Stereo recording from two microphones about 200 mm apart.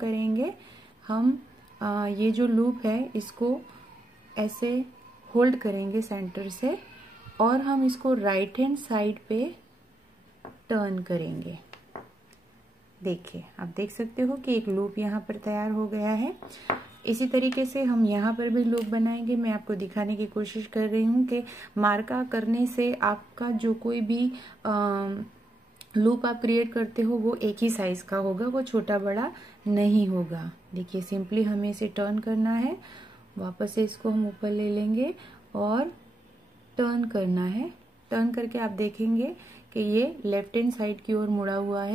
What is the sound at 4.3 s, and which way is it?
A woman's voice, 20° right (ahead or behind).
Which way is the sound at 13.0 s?
10° right (ahead or behind).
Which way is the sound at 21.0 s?
15° right (ahead or behind).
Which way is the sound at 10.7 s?
20° right (ahead or behind).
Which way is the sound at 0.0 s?
15° right (ahead or behind).